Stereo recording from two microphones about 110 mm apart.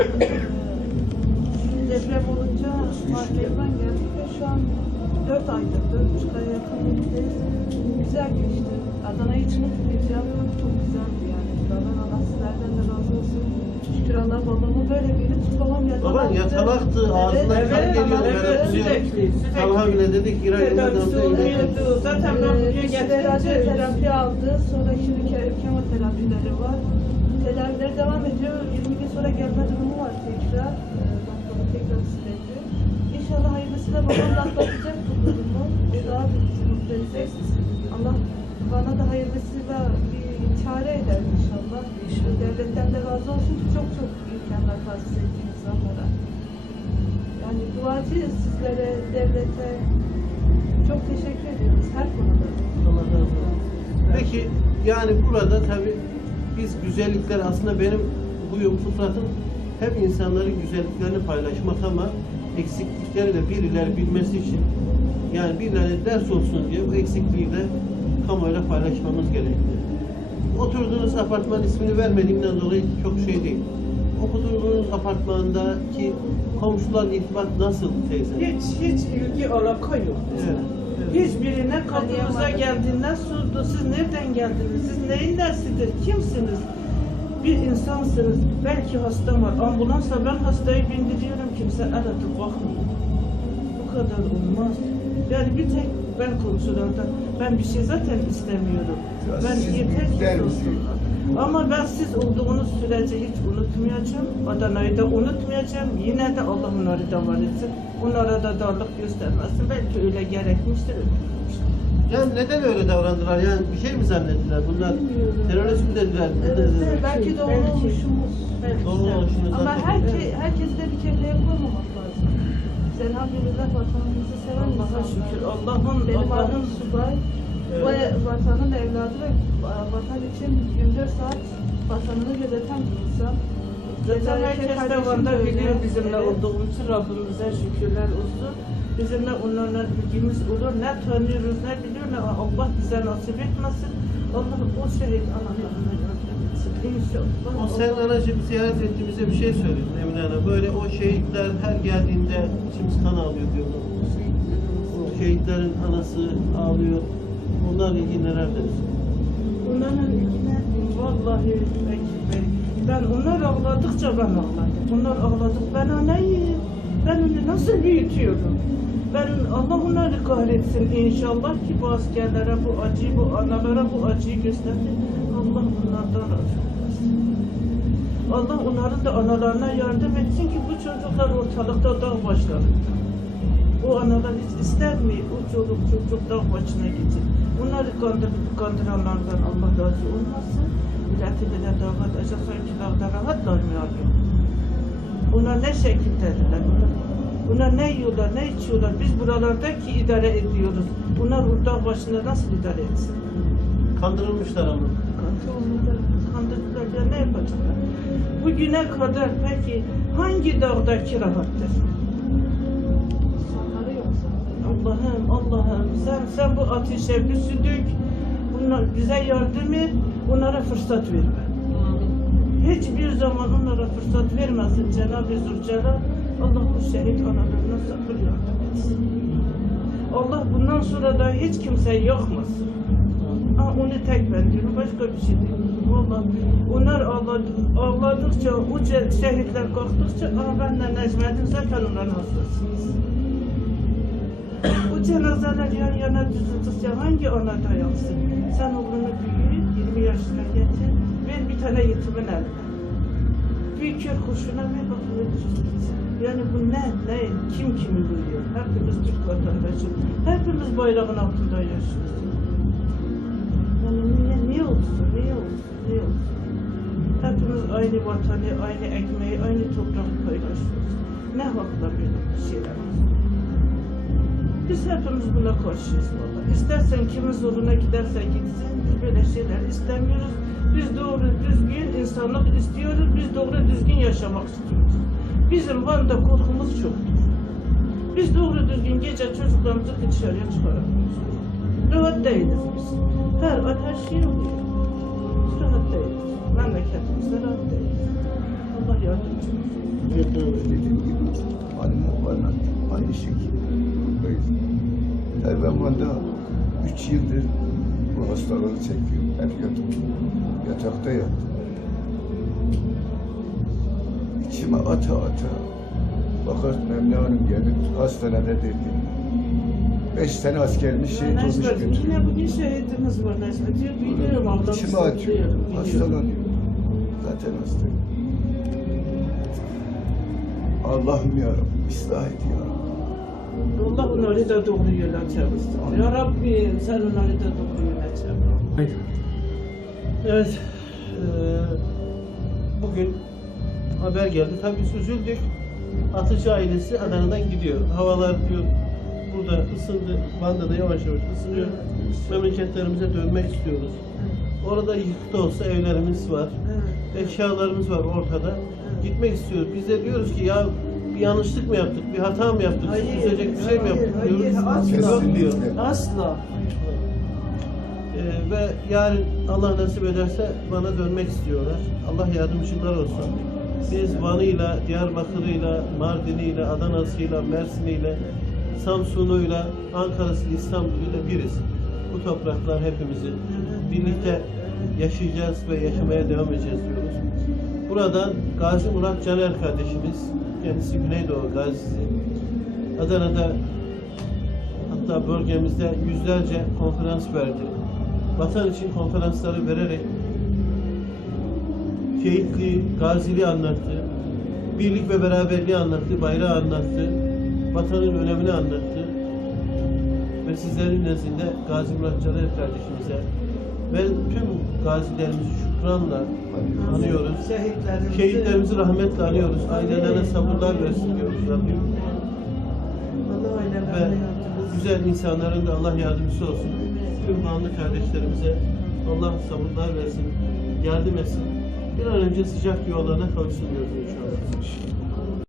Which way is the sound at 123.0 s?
15° left (ahead or behind).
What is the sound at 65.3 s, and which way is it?
A man's voice, 15° left (ahead or behind).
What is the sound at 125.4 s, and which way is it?
Speech, 15° left (ahead or behind).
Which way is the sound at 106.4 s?
30° left (ahead or behind).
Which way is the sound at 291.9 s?
15° left (ahead or behind).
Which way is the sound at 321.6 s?
20° left (ahead or behind).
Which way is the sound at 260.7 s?
15° left (ahead or behind).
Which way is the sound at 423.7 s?
15° left (ahead or behind).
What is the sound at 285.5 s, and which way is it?
Speech, 15° left (ahead or behind).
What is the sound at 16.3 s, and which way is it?
A man's voice, 20° left (ahead or behind).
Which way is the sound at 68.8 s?
20° left (ahead or behind).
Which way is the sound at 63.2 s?
15° left (ahead or behind).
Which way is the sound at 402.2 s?
10° left (ahead or behind).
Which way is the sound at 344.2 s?
15° left (ahead or behind).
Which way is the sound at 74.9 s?
15° left (ahead or behind).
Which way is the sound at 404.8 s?
15° left (ahead or behind).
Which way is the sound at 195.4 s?
15° left (ahead or behind).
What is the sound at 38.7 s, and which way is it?
A woman's voice, 30° left (ahead or behind).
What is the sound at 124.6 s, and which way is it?
Speech, 25° left (ahead or behind).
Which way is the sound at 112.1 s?
20° left (ahead or behind).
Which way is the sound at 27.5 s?
15° left (ahead or behind).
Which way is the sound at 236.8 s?
20° left (ahead or behind).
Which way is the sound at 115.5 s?
15° left (ahead or behind).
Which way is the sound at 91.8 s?
20° left (ahead or behind).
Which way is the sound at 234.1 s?
15° left (ahead or behind).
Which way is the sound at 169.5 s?
25° left (ahead or behind).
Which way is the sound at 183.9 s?
20° left (ahead or behind).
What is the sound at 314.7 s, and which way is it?
A man's voice, 30° left (ahead or behind).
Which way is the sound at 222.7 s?
15° left (ahead or behind).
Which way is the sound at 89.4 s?
25° left (ahead or behind).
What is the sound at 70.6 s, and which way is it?
A man's voice, 15° left (ahead or behind).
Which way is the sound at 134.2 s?
15° left (ahead or behind).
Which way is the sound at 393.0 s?
15° left (ahead or behind).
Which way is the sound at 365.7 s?
35° left (ahead or behind).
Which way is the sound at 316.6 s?
25° left (ahead or behind).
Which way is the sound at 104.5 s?
20° left (ahead or behind).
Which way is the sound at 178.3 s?
30° left (ahead or behind).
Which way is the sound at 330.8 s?
25° left (ahead or behind).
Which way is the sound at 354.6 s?
20° left (ahead or behind).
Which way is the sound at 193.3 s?
25° left (ahead or behind).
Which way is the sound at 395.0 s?
15° left (ahead or behind).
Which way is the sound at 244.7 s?
20° left (ahead or behind).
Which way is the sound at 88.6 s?
15° left (ahead or behind).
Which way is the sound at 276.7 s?
15° left (ahead or behind).